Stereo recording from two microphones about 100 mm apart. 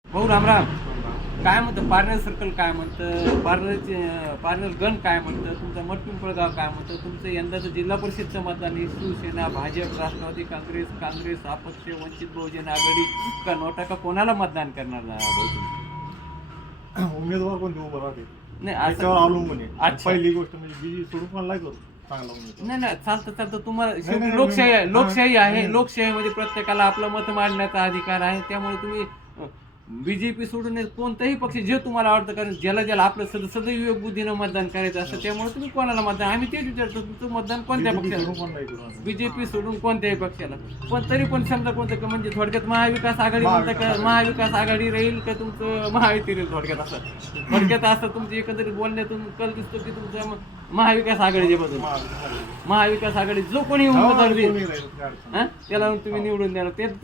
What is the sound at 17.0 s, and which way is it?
Speech, 30° right (ahead or behind).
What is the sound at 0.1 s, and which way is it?
Speech, 30° right (ahead or behind).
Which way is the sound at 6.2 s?
25° right (ahead or behind).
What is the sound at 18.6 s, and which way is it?
Speech, 25° right (ahead or behind).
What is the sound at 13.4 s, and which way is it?
Speech, 25° right (ahead or behind).